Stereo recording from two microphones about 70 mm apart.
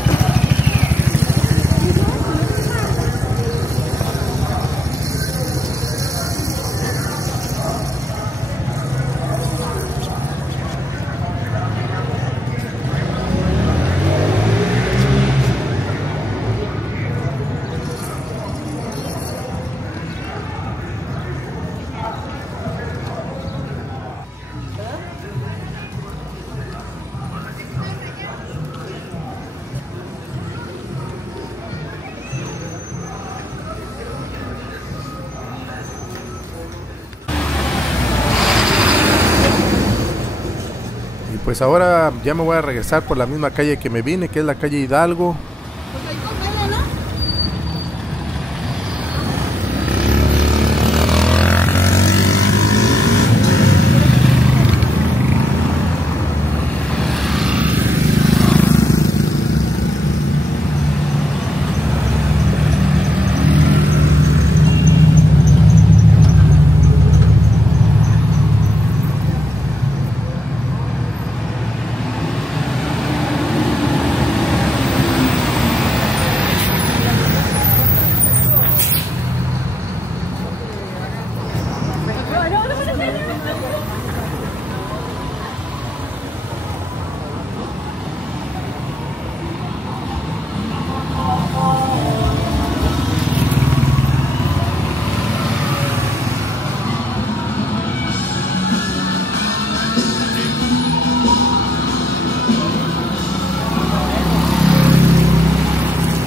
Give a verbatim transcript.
Pues ahora ya me voy a regresar por la misma calle que me vine, que es la calle Hidalgo. Pues ahí cógele, ¿no?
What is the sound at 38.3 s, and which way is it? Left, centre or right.
Vehicle, centre.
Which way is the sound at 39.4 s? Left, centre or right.
Right.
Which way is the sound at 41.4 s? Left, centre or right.
Centre.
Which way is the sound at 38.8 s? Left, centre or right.
Right.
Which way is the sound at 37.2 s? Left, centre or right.
Centre.